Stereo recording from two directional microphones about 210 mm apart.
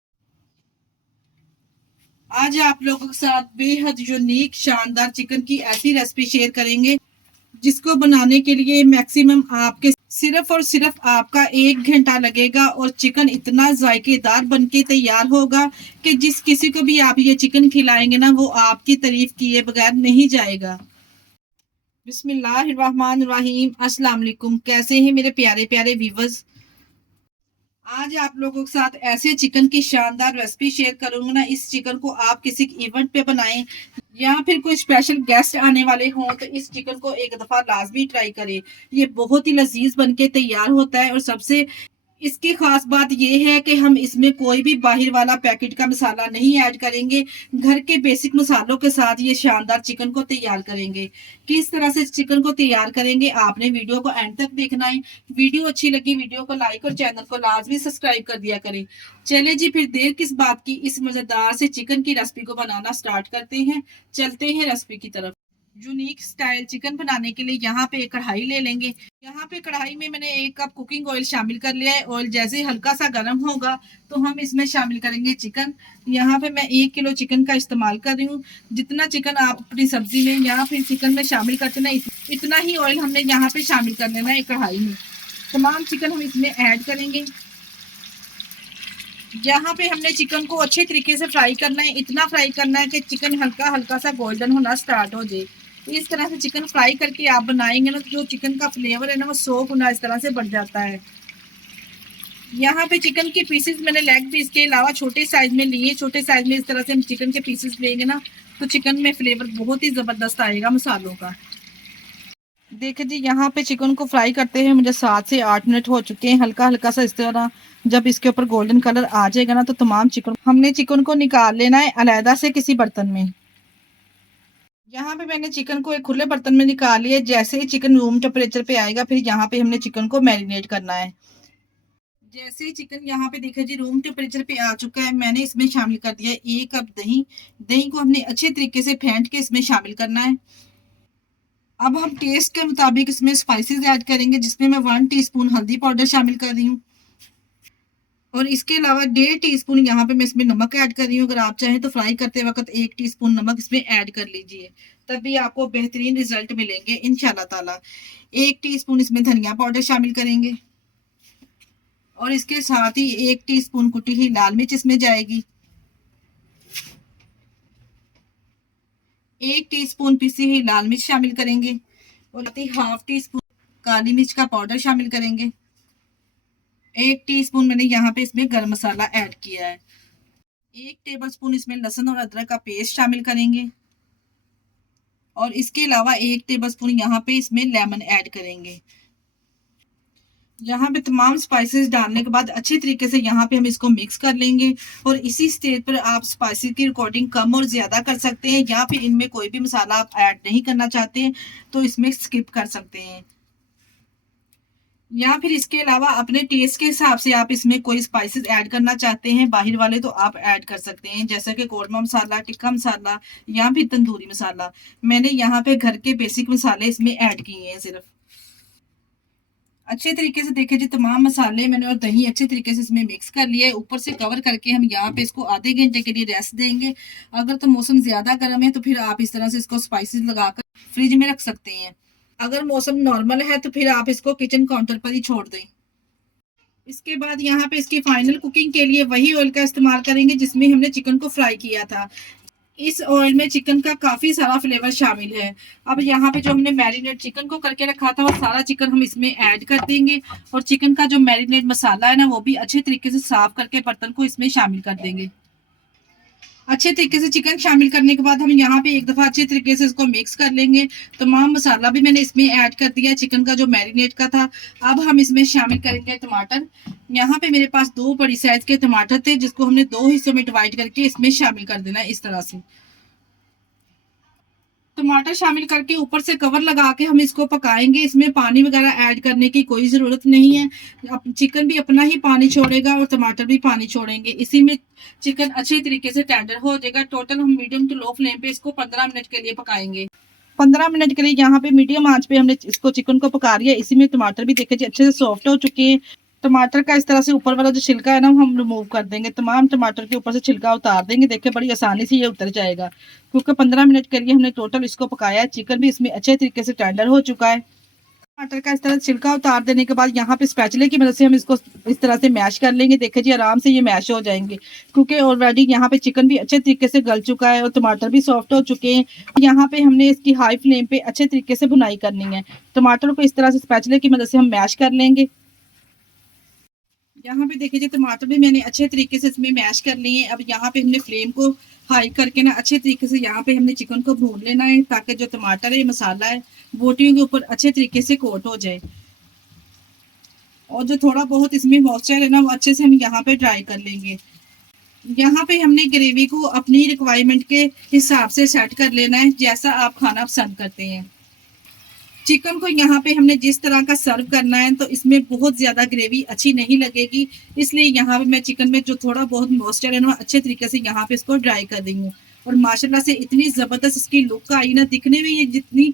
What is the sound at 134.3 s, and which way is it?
Speech, 50° left (ahead or behind).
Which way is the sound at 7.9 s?
35° right (ahead or behind).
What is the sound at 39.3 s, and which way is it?
Speech, 30° right (ahead or behind).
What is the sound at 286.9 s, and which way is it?
Speech, 25° right (ahead or behind).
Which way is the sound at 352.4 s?
35° right (ahead or behind).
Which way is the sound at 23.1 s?
25° right (ahead or behind).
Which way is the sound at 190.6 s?
45° left (ahead or behind).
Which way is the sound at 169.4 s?
50° left (ahead or behind).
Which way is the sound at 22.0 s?
25° right (ahead or behind).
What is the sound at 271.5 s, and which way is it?
Speech, 35° right (ahead or behind).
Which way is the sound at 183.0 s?
45° left (ahead or behind).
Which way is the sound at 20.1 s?
35° right (ahead or behind).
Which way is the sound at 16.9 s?
35° right (ahead or behind).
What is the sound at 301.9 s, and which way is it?
Speech, 20° left (ahead or behind).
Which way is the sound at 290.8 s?
Centre (ahead or behind).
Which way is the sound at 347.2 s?
30° right (ahead or behind).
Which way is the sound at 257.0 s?
35° right (ahead or behind).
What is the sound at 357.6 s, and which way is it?
A woman's voice, 35° right (ahead or behind).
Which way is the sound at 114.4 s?
Centre (ahead or behind).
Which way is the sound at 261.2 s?
30° right (ahead or behind).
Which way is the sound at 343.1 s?
30° right (ahead or behind).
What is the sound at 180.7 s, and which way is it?
A woman's voice, 50° left (ahead or behind).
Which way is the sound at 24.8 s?
25° right (ahead or behind).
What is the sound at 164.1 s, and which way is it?
Speech, 50° left (ahead or behind).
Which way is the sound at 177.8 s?
50° left (ahead or behind).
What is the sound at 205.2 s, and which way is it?
A woman's voice, 45° left (ahead or behind).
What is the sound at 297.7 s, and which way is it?
Speech, centre (ahead or behind).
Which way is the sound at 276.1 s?
30° right (ahead or behind).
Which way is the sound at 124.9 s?
5° left (ahead or behind).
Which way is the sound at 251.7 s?
25° right (ahead or behind).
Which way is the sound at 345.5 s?
35° right (ahead or behind).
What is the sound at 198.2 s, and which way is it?
A woman's voice, 40° left (ahead or behind).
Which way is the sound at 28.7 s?
30° right (ahead or behind).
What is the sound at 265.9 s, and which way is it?
Speech, 30° right (ahead or behind).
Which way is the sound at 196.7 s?
40° left (ahead or behind).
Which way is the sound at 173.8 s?
55° left (ahead or behind).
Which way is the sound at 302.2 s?
Centre (ahead or behind).